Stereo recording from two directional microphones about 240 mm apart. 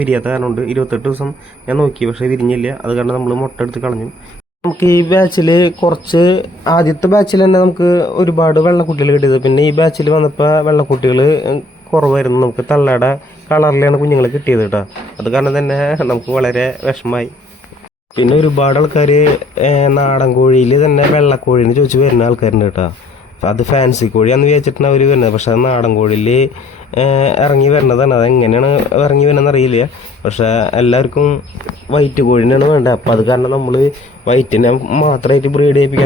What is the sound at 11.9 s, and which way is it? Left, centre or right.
A man's voice, centre.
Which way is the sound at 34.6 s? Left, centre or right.
Left.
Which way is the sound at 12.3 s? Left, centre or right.
Centre.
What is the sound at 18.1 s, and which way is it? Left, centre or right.
Speech, left.